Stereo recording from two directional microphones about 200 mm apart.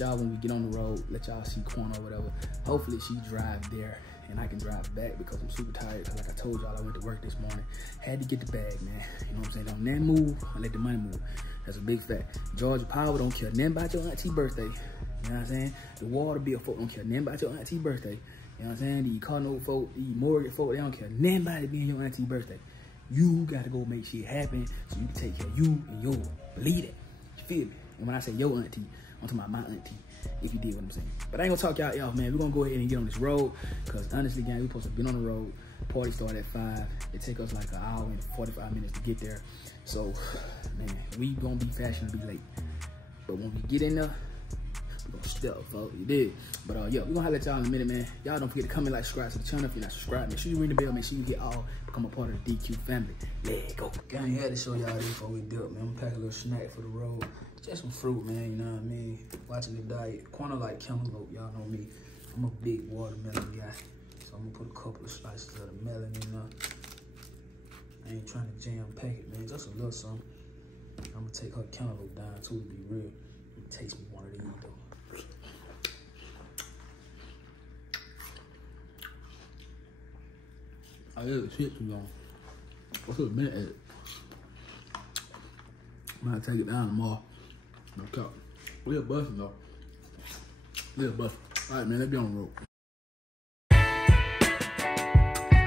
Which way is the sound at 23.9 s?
15° left (ahead or behind).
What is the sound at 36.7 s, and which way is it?
Speech, 20° left (ahead or behind).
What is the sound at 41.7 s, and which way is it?
Speech, 15° left (ahead or behind).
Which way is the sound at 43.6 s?
20° left (ahead or behind).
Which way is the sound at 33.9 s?
15° left (ahead or behind).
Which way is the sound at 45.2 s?
20° left (ahead or behind).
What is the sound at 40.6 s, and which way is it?
Speech, centre (ahead or behind).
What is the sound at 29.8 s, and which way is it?
Speech, 15° left (ahead or behind).